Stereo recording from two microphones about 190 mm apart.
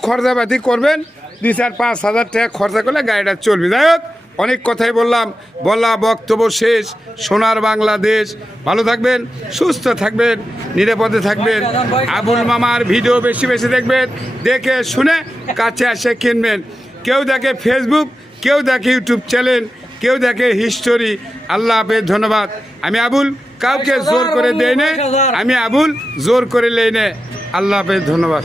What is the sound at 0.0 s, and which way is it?
Speech, centre (ahead or behind).